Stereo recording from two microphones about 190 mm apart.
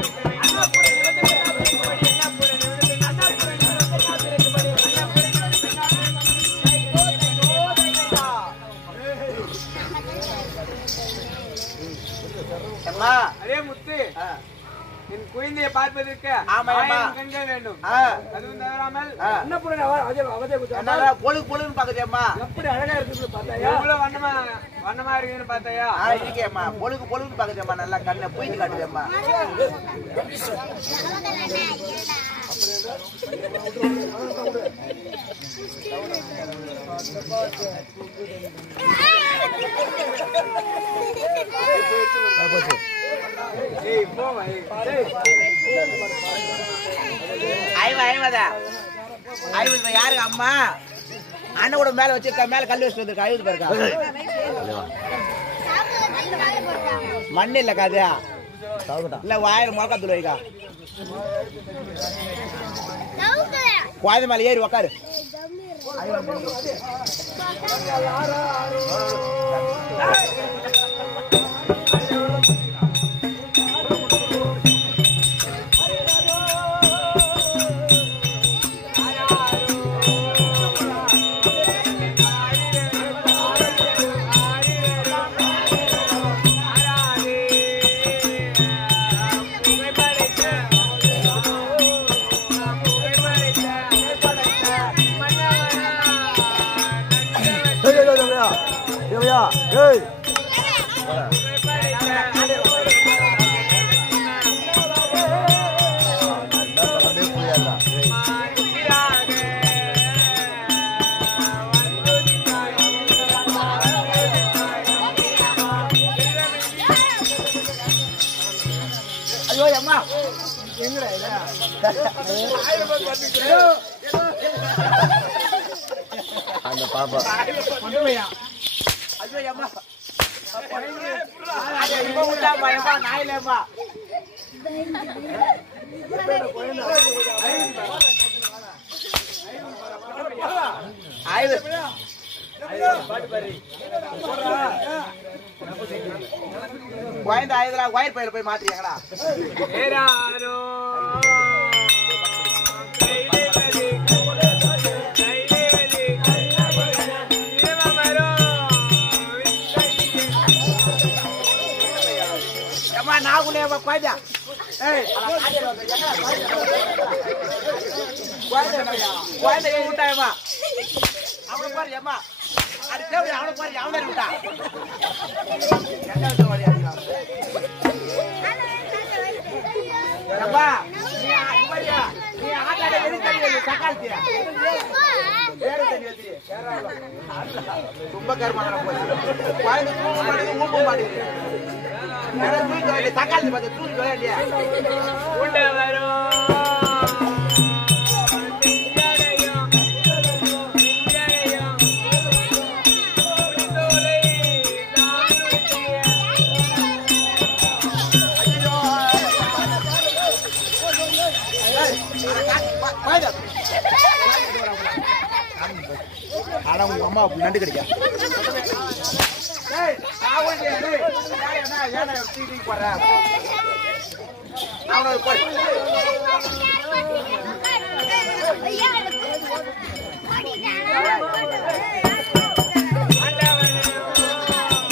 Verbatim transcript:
Array முத்து என் குழந்தையை பார்ப்பதற்கு ஆயிரம் கண்கள் வேண்டும். அதுவும் தவறாமல் அன்னபூரணி பொழுது பொழுதுன்னு பாக்குறியம்மா, எப்படி அழகா இருக்கு பார்த்தாயா, எவ்வளவு வண்ணமா வண்ணமா இருக்குன்னு பார்த்தாயா, இருக்கேம்மா பொழுது பொழுதுன்னு பாக்குறியம்மா, நல்லா கண்ணை போயிட்டு காட்டுறியம்மா. யாருக்கு அம்மா அண்ணன் கூட மேல வச்சிருக்கா, மேல கல் வச்சு வந்திருக்கா, ஐவது பேருக்கா மண்ணு இல்ல காதியா இல்ல ஆயிரம் முழக்கா தூள் வைக்கா, குழந்தை மேல ஏறி உக்காரு. Hey! Ayo ya ma, enggak ya? Ayo buat Anda papa. Mana Ayo ya ma. Apa ini? Ada ibu udah bayar ma, naik le ma. Ayo. Ayo, bad bari. Wine ayo lah, wine payah payah mati yang lah. Erano. Aku ni apa aja? Eh, kuada ya, kuada yang muda ya mak. Aku lupa ya mak. Ada siapa yang aku lupa ya, aku lupa. Siapa tu orang yang? Siapa? Ni apa dia? Ni ada ada yang tadi yang sakal dia. Biar tadi dia. Tumba kerma nak buat. Kuada tu mau mandi, mau mandi. Ada tu juga ada sakal di bawah tu juga dia. Udah baru. Ada mama nanti kerja. Hey, awak dia, hey, ya na, ya na, sini para. Awak kau.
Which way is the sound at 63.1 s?
65° left (ahead or behind).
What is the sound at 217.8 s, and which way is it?
Speech, 40° left (ahead or behind).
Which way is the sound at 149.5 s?
20° left (ahead or behind).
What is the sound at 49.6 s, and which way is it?
Speech, 5° left (ahead or behind).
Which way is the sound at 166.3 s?
45° left (ahead or behind).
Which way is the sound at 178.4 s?
65° left (ahead or behind).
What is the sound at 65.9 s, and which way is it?
Speech, 5° left (ahead or behind).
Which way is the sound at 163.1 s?
5° left (ahead or behind).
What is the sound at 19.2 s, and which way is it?
A man's voice, centre (ahead or behind).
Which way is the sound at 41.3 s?
50° left (ahead or behind).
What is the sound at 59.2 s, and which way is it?
A man's voice, 35° left (ahead or behind).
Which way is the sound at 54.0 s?
45° left (ahead or behind).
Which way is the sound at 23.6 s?
10° left (ahead or behind).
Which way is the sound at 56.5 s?
55° left (ahead or behind).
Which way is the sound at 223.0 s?
60° left (ahead or behind).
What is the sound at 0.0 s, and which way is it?
Music, 10° left (ahead or behind).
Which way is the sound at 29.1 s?
65° left (ahead or behind).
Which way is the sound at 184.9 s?
55° left (ahead or behind).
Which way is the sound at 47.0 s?
55° left (ahead or behind).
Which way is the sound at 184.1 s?
55° left (ahead or behind).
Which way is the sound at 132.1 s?
15° right (ahead or behind).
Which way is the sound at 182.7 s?
65° left (ahead or behind).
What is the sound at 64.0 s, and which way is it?
A man's voice, 30° left (ahead or behind).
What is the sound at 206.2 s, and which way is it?
Music, 45° left (ahead or behind).